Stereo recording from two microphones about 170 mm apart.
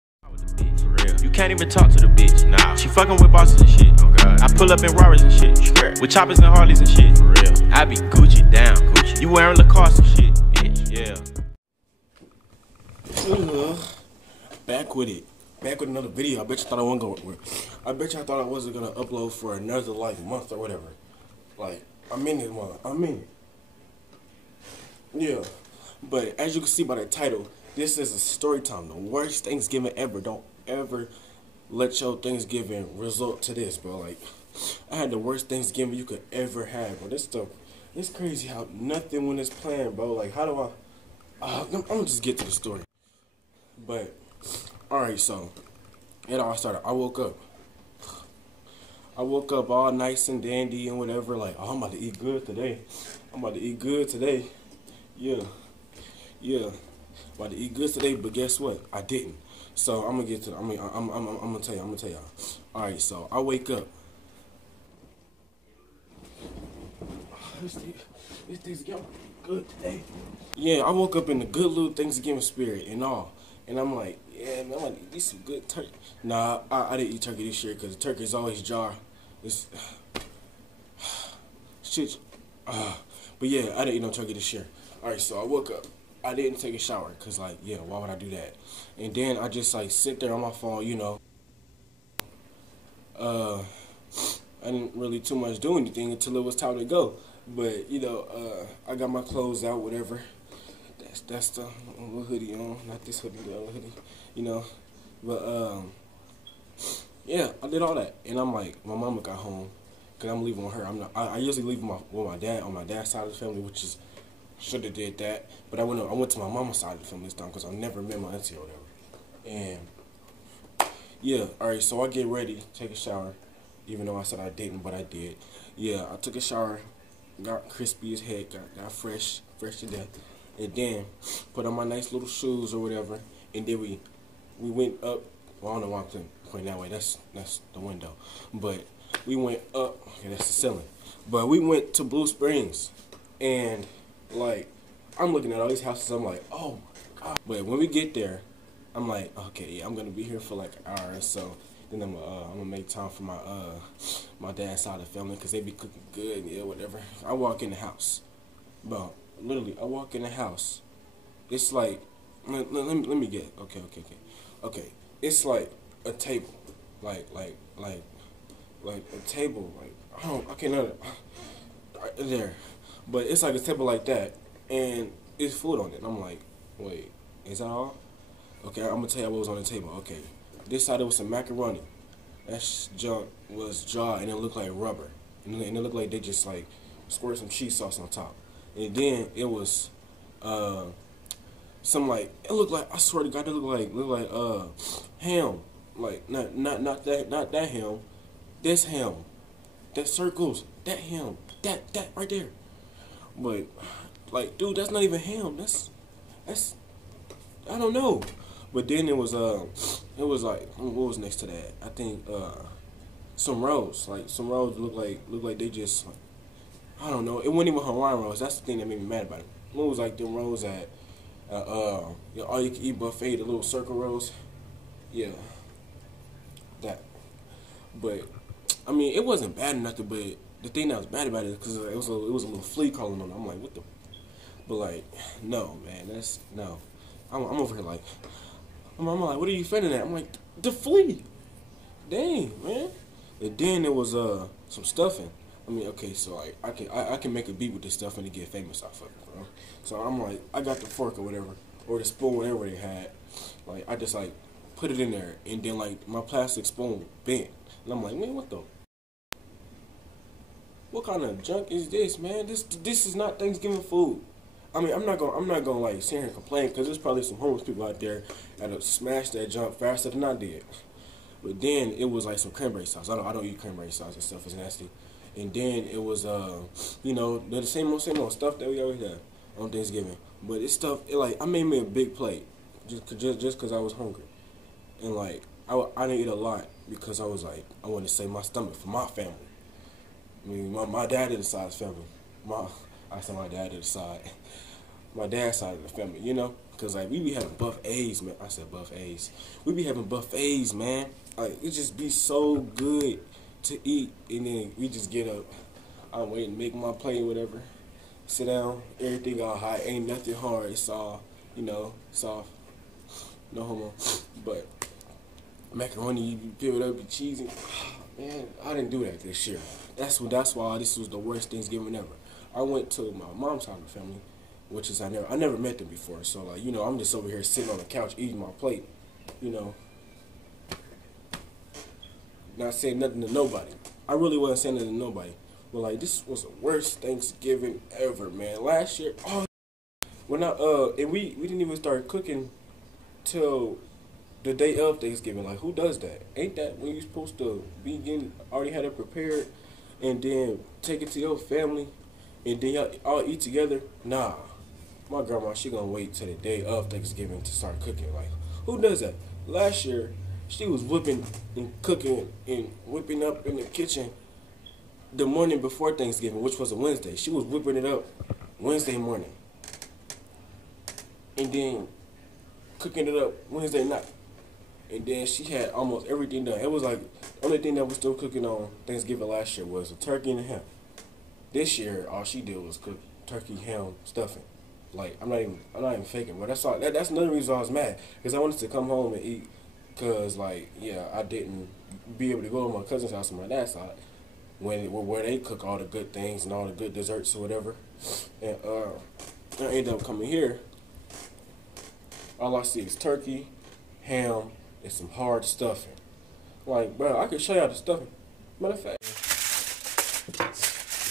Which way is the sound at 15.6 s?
10° right (ahead or behind).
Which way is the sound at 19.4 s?
30° right (ahead or behind).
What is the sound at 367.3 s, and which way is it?
A man's voice, 20° right (ahead or behind).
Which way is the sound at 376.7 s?
10° right (ahead or behind).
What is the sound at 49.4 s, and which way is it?
A man's voice, 25° right (ahead or behind).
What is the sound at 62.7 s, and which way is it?
A man's voice, 30° right (ahead or behind).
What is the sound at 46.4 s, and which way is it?
Speech, 35° right (ahead or behind).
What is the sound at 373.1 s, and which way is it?
A man's voice, 25° right (ahead or behind).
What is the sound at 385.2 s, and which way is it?
A man's voice, 15° right (ahead or behind).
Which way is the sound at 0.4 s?
Centre (ahead or behind).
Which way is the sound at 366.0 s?
10° right (ahead or behind).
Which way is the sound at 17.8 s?
30° right (ahead or behind).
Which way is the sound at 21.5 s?
10° right (ahead or behind).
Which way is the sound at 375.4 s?
10° right (ahead or behind).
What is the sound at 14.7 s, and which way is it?
Speech, 25° right (ahead or behind).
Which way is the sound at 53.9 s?
10° right (ahead or behind).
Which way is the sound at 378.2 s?
10° right (ahead or behind).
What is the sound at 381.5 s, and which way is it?
A man's voice, 10° right (ahead or behind).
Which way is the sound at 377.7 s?
30° right (ahead or behind).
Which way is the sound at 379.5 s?
30° right (ahead or behind).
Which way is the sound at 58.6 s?
25° right (ahead or behind).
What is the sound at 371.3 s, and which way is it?
Speech, 5° right (ahead or behind).